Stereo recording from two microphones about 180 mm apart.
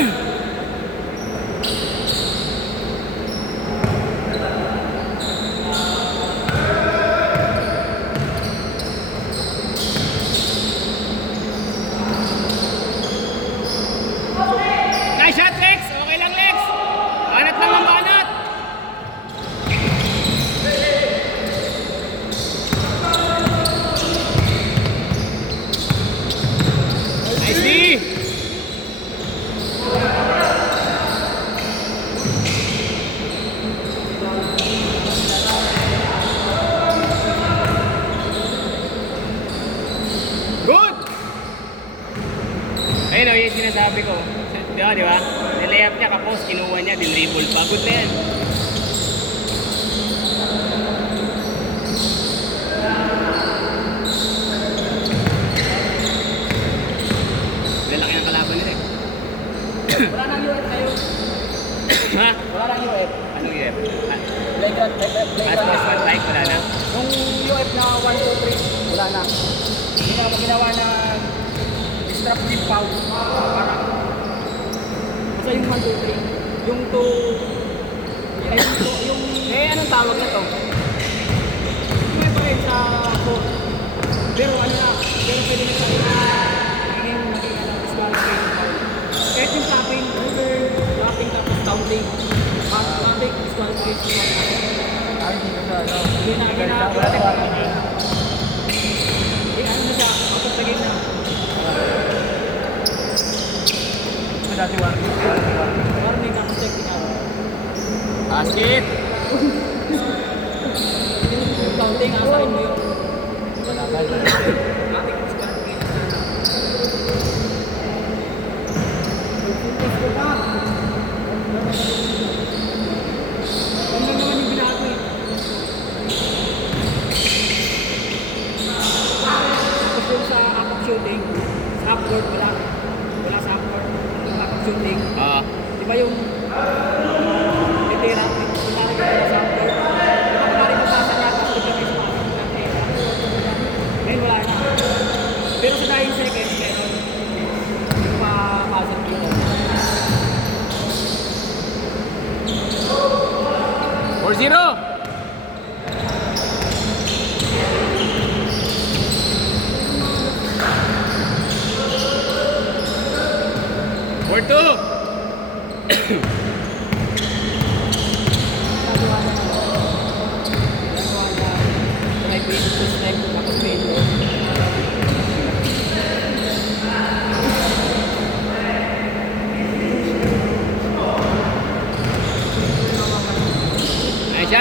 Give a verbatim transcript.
Ayun o, yung sinasabi ko. Di ba, di ba? Nilayap niya, kapos, kinuha niya, dinribble. Pagod na yan. Lalaki ang kalaban nila eh. Wala nang U F tayo. Ha? Wala nang U F. Anong U F? Like that, like that, like that. As plus one like, wala na? Nung U F na one, two, three, wala na. Hindi na ginawa na destructive pow. Parang basta yung one, two, three. Yung two, yung two, yung eh, anong tawag na to? May pa rin sa four. Pero ano na, pero pwede na tayo na naging, naging ano, disqualification pow. Kahit yung tapping, over, tapping tapos counting. Tapping, disqualification pow. Ay, hindi na na, ano. Hindi na, hindi na, wala na. Eh, ano na siya, kapag naging na. Dati warning, warning ako checking out. Basket! Counting, asahin mo yun. Wala ka lang. Natin ko sa pagkakita sana. Pagpuntas ko pa. Ano naman yung binago eh. Tapos yung sa apak shooting, sa half-court wala. Wala sa half-court. Shooting. Ah. Di ba yung titira, kunwari ka sa half-court, di ba kunwari mo sasagat at ito may sumapit ng tira. Ngayon wala na. Pero sa dying seconds, meron yung pa-pasok dito. four zero! four two!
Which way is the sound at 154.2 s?
30° left (ahead or behind).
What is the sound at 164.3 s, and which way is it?
Speech, 60° right (ahead or behind).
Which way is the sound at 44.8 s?
50° right (ahead or behind).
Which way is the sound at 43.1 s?
50° right (ahead or behind).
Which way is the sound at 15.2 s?
55° right (ahead or behind).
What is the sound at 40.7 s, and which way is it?
Basketball bounce, 60° right (ahead or behind).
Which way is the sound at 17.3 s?
55° right (ahead or behind).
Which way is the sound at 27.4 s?
45° right (ahead or behind).